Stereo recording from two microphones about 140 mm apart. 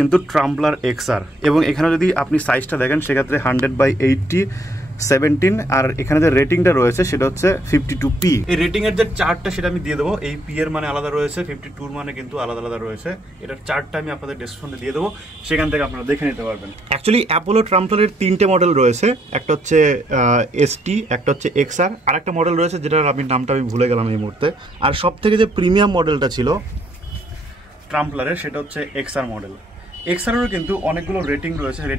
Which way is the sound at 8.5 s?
Centre (ahead or behind).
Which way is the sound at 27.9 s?
10° right (ahead or behind).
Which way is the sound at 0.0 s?
Centre (ahead or behind).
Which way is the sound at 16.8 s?
45° right (ahead or behind).